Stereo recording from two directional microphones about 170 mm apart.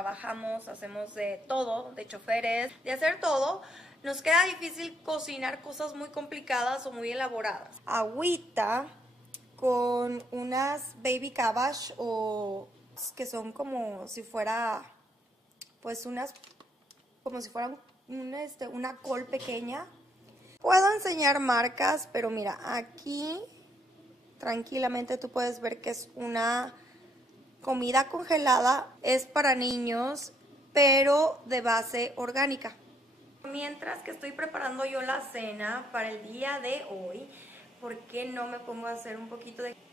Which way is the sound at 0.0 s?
10° right (ahead or behind).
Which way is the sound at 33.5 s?
5° right (ahead or behind).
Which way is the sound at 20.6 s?
20° right (ahead or behind).